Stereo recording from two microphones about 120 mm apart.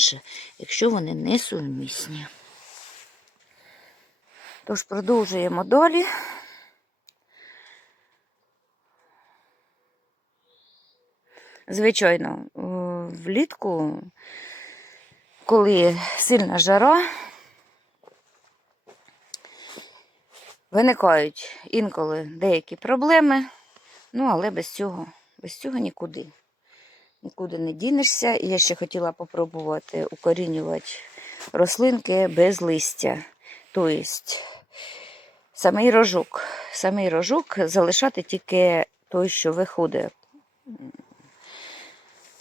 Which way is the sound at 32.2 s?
10° left (ahead or behind).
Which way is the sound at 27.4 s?
30° left (ahead or behind).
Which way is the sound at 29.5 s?
25° left (ahead or behind).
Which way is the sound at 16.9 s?
15° left (ahead or behind).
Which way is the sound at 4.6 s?
20° left (ahead or behind).